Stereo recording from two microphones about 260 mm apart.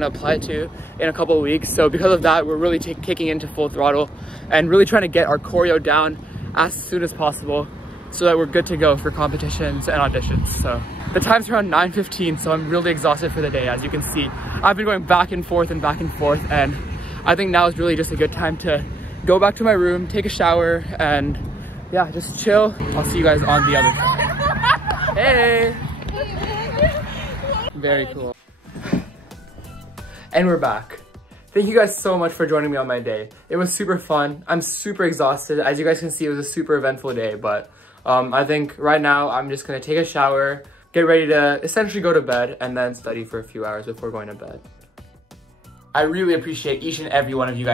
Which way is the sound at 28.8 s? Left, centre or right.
Centre.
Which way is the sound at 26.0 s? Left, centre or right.
Left.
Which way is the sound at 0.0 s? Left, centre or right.
Centre.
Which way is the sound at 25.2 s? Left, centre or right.
Centre.